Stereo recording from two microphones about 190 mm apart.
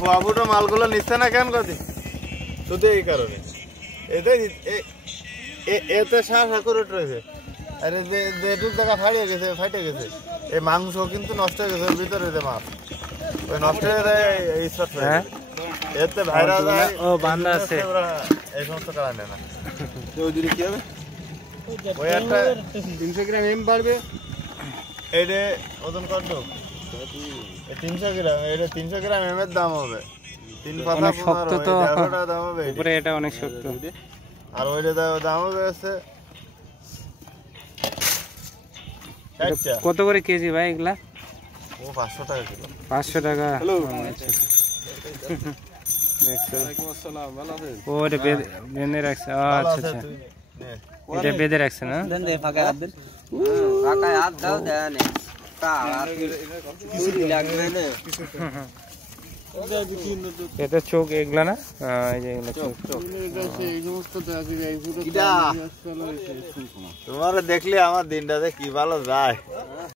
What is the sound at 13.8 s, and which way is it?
Speech, 15° right (ahead or behind).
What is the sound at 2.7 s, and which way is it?
Speech, 35° right (ahead or behind).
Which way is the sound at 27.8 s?
30° right (ahead or behind).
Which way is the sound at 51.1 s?
Centre (ahead or behind).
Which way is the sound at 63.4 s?
25° right (ahead or behind).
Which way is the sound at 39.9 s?
5° right (ahead or behind).